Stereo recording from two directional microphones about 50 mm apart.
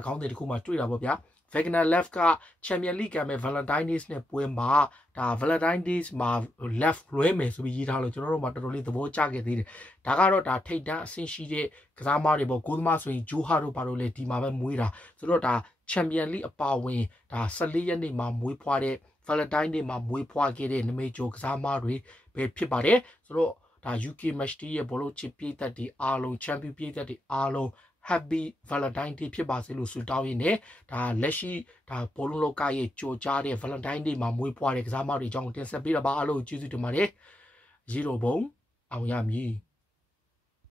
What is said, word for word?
ခေါင်းစဉ်တစ်ခုမှတွေ့တာပေါ့ဗျာ Wagner Love က Champions League ကမဲ့ Valentine Days နဲ့ပွဲမှာဒါ Valentine Days မှာ left လွဲမယ်ဆိုပြီးရေးထားလို့ကျွန်တော်တို့မှာတော်တော်လေးသဘောကျခဲ့သေးတယ်ဒါကတော့ဒါထိတ်တန်းအဆင့်ရှိတဲ့ကစားသမားတွေပေါ့ကိုသမားဆိုရင်ဂျိုဟာတို့ဘာလို့လဲဒီမှာပဲမွေးတာဆိုတော့ဒါ Champions League အပါဝင်ဒါ十四ရက်နေ့မှာမွေးဖွားတဲ့ Valentine Day မှာမွေးဖွားခဲ့တဲ့နမိတ်ကျော်ကစားသမားတွေပဲဖြစ်ပါတယ်ဆိုတော့ဒါ U K Match Day ရဲ့ဘောလုံးချစ်ပြည်သက်တွေအားလုံး Champion ပြည်သက်တွေအားလုံး Happy Valentine Day ဖြစ်ပါစေလို့ဆုတောင်းရင်းနဲ့ဒါလက်ရှိဒါဘောလုံးလောကရဲ့ကြော်ကြားတဲ့ Valentine Day မှာမွေးဖွားတဲ့ကစားသမားတွေအကြောင်းတင်ဆက်ပေးတာပါအားလုံးကျေးဇူးတင်ပါတယ်ရေတော်ဘုံအောင်ရမည်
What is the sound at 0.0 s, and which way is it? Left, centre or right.
Speech, left.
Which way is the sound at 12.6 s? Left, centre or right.
Left.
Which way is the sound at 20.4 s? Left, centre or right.
Left.